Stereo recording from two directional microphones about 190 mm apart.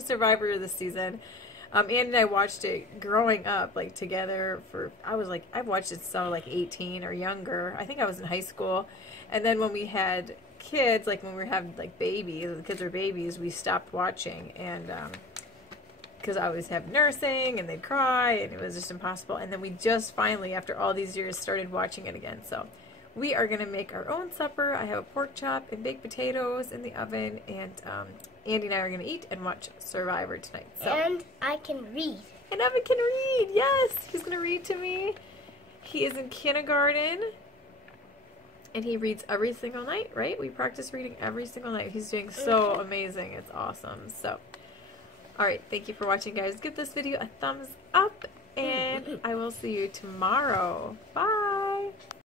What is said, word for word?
Survivor this season. Um, Andy and I watched it growing up, like, together for, I was like, I've watched it so, like, eighteen or younger. I think I was in high school. And then when we had kids, like, when we were having, like, babies, the kids were babies, we stopped watching. And, um, because I always have nursing, and they'd cry, and it was just impossible. And then we just finally, after all these years, started watching it again. So we are going to make our own supper. I have a pork chop and baked potatoes in the oven, and um, Andy and I are going to eat and watch Survivor tonight. So. And I can read. And Evan can read, yes. He's going to read to me. He is in kindergarten, and he reads every single night, right? We practice reading every single night. He's doing so amazing. It's awesome. So, all right, thank you for watching, guys. Give this video a thumbs up, and I will see you tomorrow. Bye.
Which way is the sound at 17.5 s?
15° left (ahead or behind).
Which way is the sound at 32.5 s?
20° left (ahead or behind).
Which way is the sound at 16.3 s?
15° left (ahead or behind).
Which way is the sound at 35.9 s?
20° left (ahead or behind).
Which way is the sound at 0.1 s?
20° left (ahead or behind).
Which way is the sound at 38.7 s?
20° left (ahead or behind).